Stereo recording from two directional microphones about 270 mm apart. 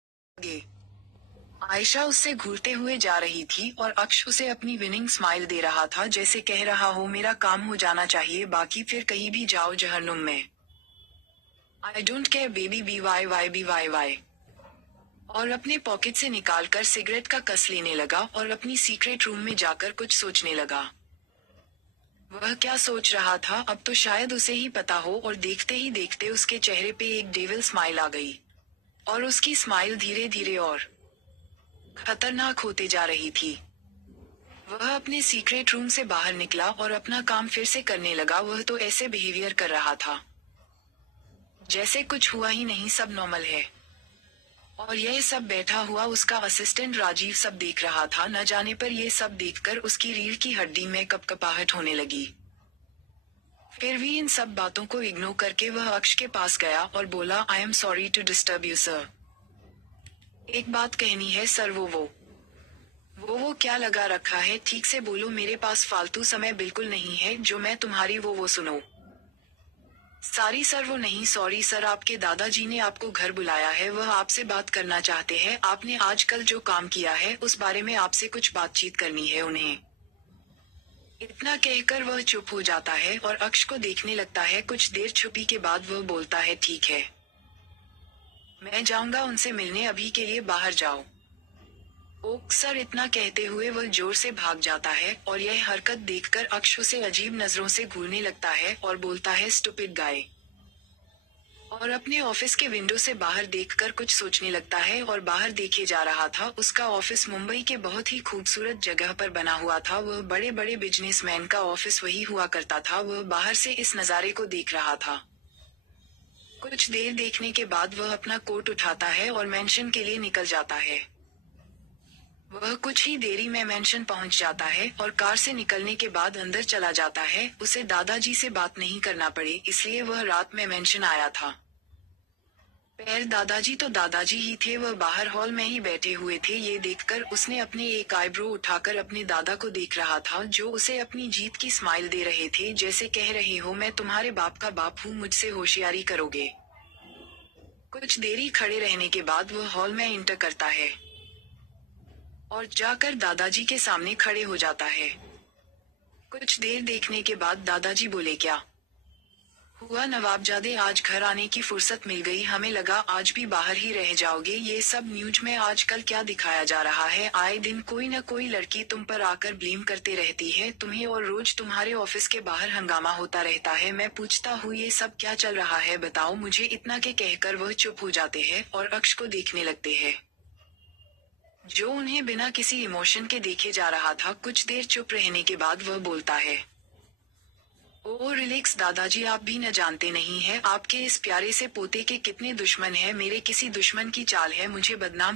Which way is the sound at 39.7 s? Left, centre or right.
Right.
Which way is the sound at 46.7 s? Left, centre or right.
Right.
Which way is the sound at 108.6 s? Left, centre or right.
Right.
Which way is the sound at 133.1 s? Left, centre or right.
Right.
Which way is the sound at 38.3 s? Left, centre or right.
Right.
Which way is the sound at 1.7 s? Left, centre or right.
Right.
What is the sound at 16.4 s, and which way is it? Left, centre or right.
Speech, right.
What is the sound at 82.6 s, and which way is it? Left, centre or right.
Speech, right.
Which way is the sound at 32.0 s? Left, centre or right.
Right.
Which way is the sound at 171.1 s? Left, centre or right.
Right.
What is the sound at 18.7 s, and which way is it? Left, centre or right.
Speech, right.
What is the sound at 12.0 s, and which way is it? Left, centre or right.
Speech, right.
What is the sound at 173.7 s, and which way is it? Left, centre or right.
Speech, right.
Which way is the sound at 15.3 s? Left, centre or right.
Right.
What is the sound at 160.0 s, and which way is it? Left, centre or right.
Speech, right.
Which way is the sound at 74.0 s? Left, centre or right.
Right.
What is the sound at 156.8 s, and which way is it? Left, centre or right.
Speech, right.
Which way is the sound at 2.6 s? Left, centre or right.
Right.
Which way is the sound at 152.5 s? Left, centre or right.
Right.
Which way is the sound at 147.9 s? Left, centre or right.
Right.